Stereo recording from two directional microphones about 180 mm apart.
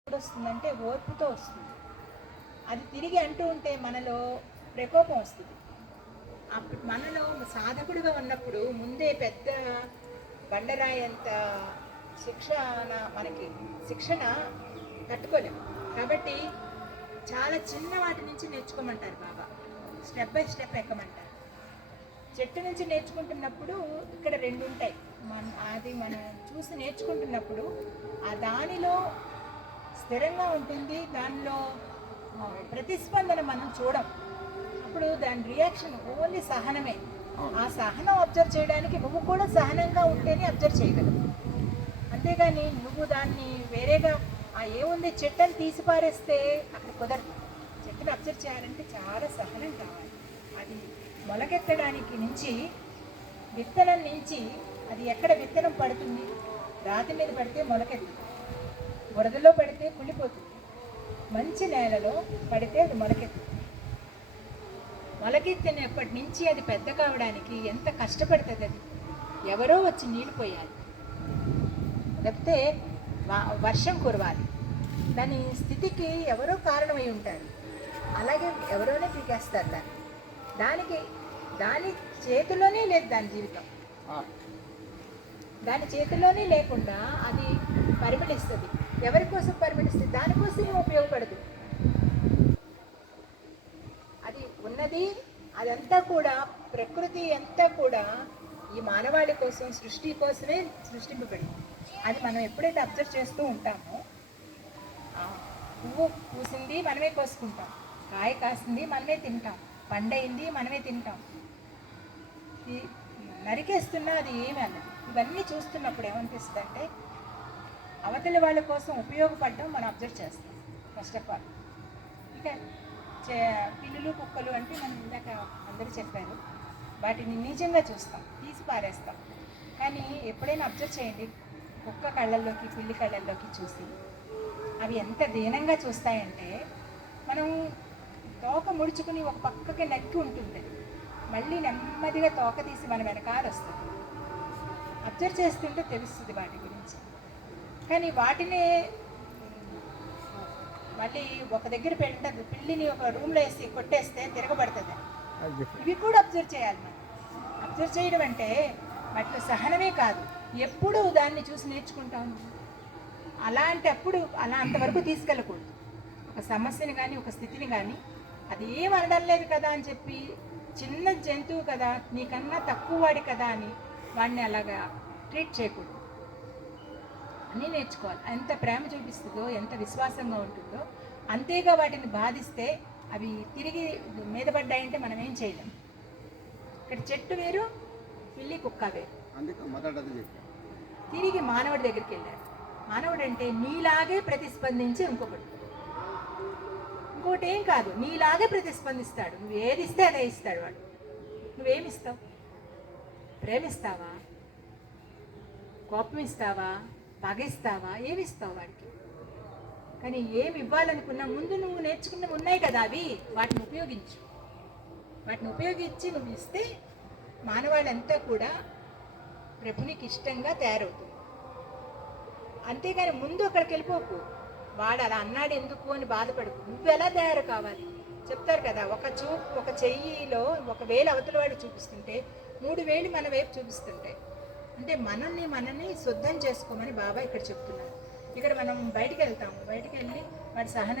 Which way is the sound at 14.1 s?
45° right (ahead or behind).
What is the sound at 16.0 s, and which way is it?
A woman's voice, 65° right (ahead or behind).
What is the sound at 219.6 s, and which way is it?
A woman's voice, 50° right (ahead or behind).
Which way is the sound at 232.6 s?
55° right (ahead or behind).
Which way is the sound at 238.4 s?
70° right (ahead or behind).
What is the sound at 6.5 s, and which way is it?
A woman's voice, 70° right (ahead or behind).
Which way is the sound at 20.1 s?
65° right (ahead or behind).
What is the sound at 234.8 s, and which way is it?
A woman's voice, 65° right (ahead or behind).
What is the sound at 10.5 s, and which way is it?
A woman's voice, 50° right (ahead or behind).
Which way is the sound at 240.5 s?
70° right (ahead or behind).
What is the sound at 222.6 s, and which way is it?
A woman's voice, 45° right (ahead or behind).